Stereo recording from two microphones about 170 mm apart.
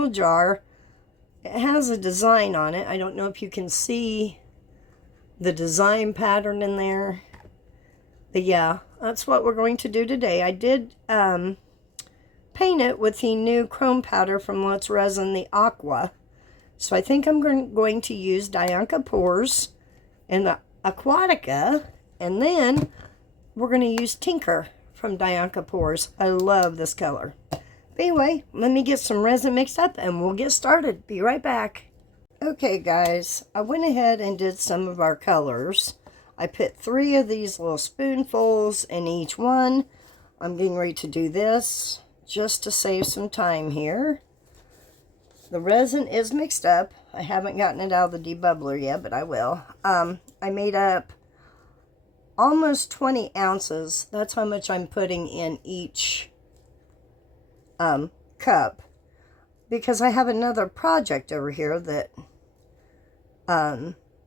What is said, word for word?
jar. It has a design on it. I don't know if you can see the design pattern in there. But yeah, that's what we're going to do today. I did um, paint it with the new chrome powder from Let's Resin, the Aqua. So I think I'm going to use Dianca Pours and the Aquatica. And then we're going to use Tinker from Dianca Pours. I love this color. But anyway, let me get some resin mixed up and we'll get started. Be right back. Okay guys, I went ahead and did some of our colors. I put three of these little spoonfuls in each one. I'm getting ready to do this just to save some time here. The resin is mixed up. I haven't gotten it out of the debubbler yet, but I will. Um, I made up almost twenty ounces. That's how much I'm putting in each um, cup. Because I have another project over here that um,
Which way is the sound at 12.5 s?
35° left (ahead or behind).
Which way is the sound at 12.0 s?
40° left (ahead or behind).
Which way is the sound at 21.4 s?
40° left (ahead or behind).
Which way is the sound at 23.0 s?
35° left (ahead or behind).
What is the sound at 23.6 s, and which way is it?
A woman's voice, 35° left (ahead or behind).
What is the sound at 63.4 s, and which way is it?
Speech, 15° left (ahead or behind).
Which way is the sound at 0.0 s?
35° left (ahead or behind).